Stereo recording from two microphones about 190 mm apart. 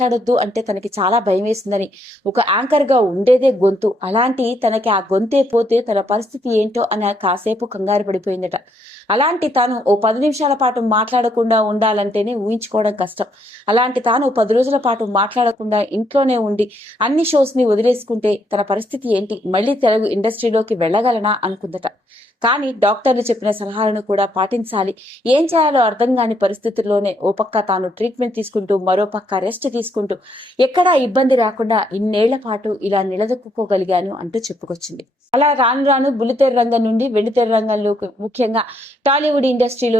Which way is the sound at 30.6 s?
25° right (ahead or behind).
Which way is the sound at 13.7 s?
25° right (ahead or behind).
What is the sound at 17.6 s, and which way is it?
Speech, 30° right (ahead or behind).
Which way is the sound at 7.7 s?
35° right (ahead or behind).